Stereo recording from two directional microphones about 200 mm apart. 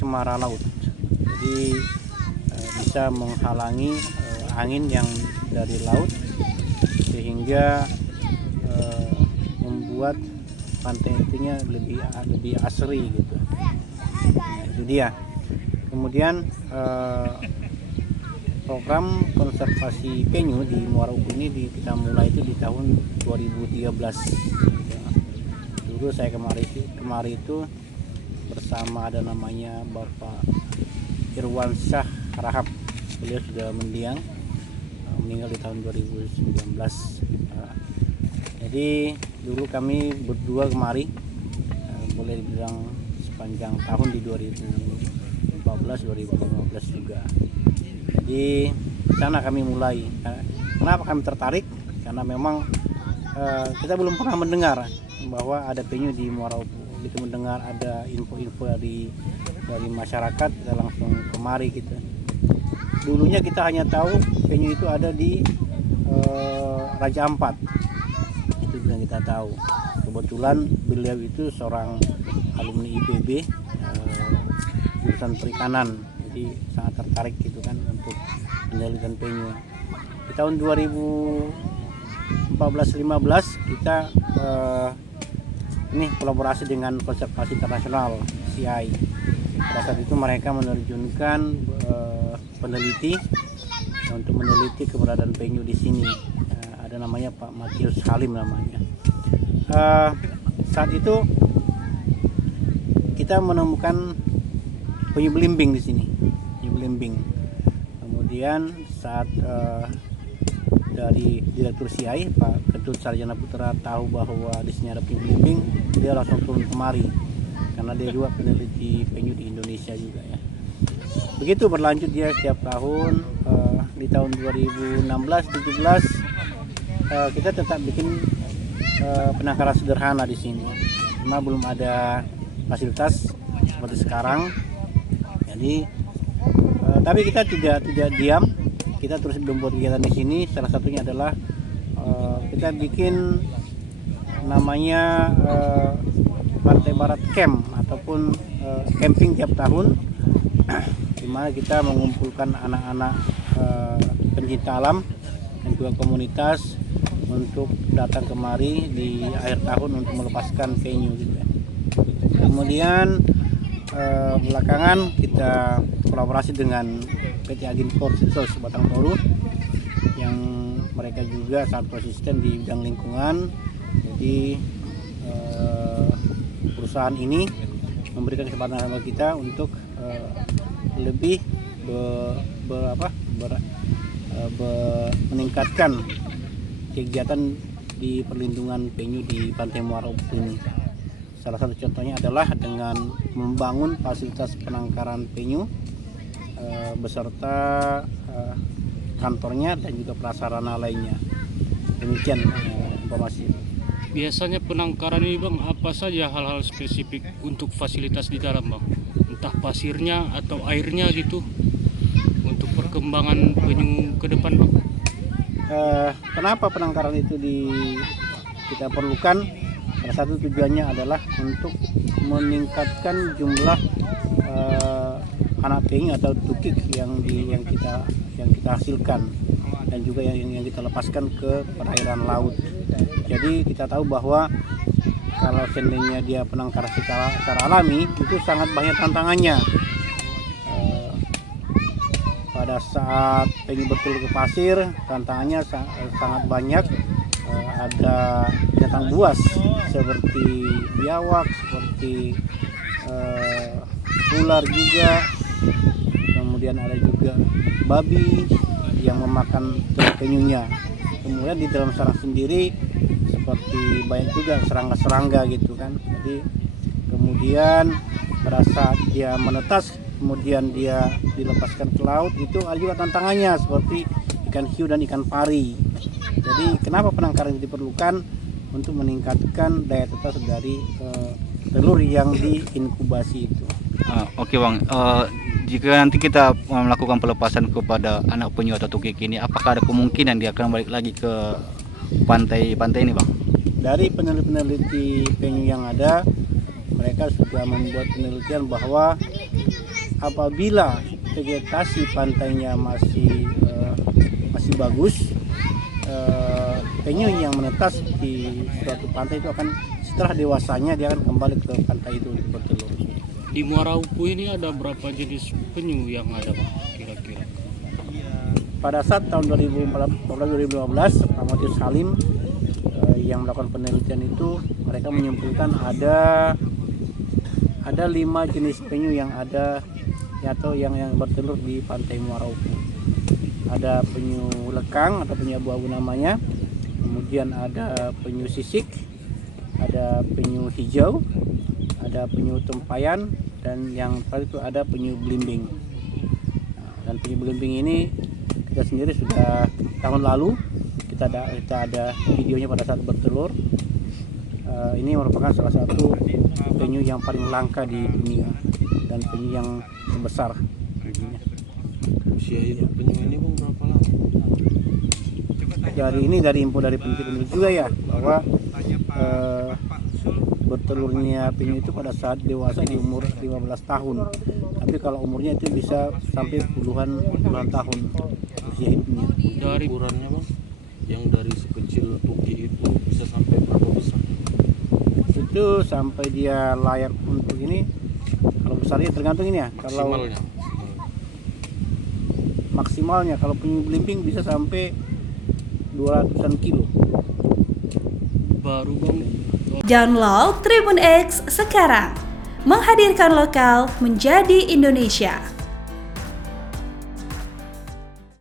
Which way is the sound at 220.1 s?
15° right (ahead or behind).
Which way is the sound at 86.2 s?
10° right (ahead or behind).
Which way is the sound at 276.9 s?
20° right (ahead or behind).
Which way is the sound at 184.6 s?
10° right (ahead or behind).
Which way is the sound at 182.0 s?
15° right (ahead or behind).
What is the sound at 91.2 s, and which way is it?
Speech, 10° right (ahead or behind).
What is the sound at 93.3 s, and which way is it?
Children playing, 50° left (ahead or behind).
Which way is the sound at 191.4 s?
15° right (ahead or behind).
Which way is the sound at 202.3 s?
10° right (ahead or behind).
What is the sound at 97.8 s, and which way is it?
Speech, 15° right (ahead or behind).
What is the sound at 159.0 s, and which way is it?
Speech, 40° right (ahead or behind).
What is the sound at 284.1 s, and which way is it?
Speech, 5° right (ahead or behind).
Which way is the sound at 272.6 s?
15° right (ahead or behind).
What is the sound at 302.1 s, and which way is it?
Speech, 10° right (ahead or behind).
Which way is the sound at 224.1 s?
20° right (ahead or behind).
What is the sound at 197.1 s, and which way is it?
Speech, 10° right (ahead or behind).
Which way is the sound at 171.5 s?
15° right (ahead or behind).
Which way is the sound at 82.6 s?
15° right (ahead or behind).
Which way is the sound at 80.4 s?
10° right (ahead or behind).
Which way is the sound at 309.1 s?
15° right (ahead or behind).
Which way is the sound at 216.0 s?
15° right (ahead or behind).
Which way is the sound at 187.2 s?
10° right (ahead or behind).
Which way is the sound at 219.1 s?
30° right (ahead or behind).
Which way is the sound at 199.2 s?
20° right (ahead or behind).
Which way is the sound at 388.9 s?
10° right (ahead or behind).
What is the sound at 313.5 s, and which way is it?
Speech, 45° right (ahead or behind).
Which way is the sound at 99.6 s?
15° right (ahead or behind).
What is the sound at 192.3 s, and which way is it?
Speech, 5° right (ahead or behind).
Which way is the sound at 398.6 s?
45° right (ahead or behind).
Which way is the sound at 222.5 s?
15° right (ahead or behind).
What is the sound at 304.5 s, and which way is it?
Speech, 15° right (ahead or behind).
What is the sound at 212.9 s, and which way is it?
Speech, 45° right (ahead or behind).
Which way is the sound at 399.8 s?
Centre (ahead or behind).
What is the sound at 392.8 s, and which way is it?
Speech, 15° right (ahead or behind).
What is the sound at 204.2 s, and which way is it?
Speech, 45° right (ahead or behind).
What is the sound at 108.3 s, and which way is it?
Speech, 10° right (ahead or behind).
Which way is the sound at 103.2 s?
15° right (ahead or behind).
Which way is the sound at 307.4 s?
15° right (ahead or behind).